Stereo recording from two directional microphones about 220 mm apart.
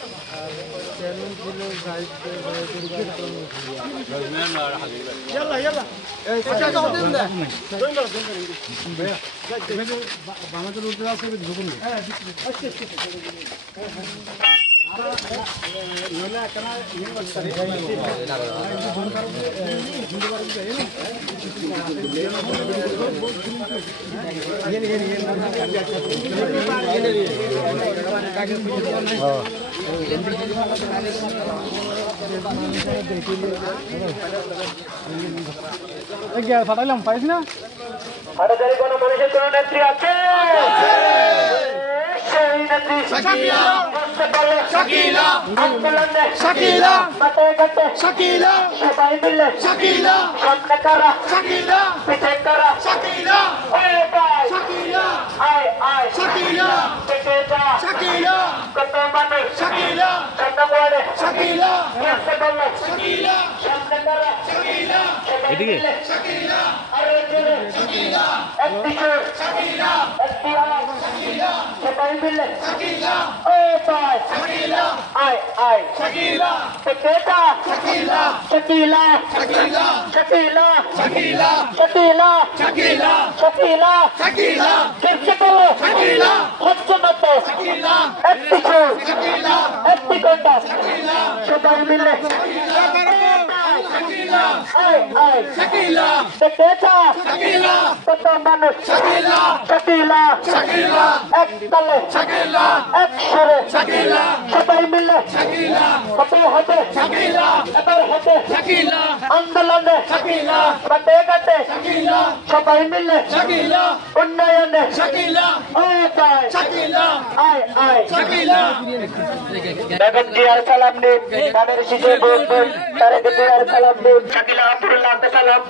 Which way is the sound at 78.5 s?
30° right (ahead or behind).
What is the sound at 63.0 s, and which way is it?
Battle cry, 35° left (ahead or behind).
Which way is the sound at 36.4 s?
15° right (ahead or behind).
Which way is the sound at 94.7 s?
50° right (ahead or behind).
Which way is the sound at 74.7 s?
5° right (ahead or behind).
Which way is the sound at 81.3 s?
25° right (ahead or behind).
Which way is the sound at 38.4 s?
10° right (ahead or behind).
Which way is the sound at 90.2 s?
30° right (ahead or behind).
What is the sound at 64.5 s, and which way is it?
A man's voice, 40° left (ahead or behind).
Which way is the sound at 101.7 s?
15° left (ahead or behind).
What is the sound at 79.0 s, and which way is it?
A man's voice, 50° right (ahead or behind).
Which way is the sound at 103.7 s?
10° right (ahead or behind).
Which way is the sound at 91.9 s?
55° right (ahead or behind).